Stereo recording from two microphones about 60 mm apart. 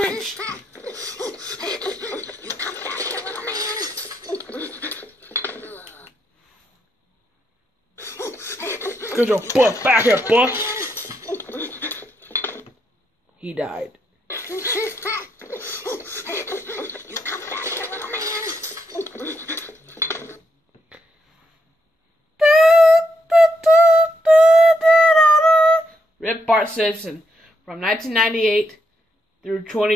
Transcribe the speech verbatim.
lunch. You come back here, little man. Get your butt back here, butt. He died. You come back here, little man. Rip Bart Simpson from nineteen ninety-eight through twenty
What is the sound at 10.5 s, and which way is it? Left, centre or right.
Cutlery, right.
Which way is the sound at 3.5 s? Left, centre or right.
Right.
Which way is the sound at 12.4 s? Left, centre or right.
Left.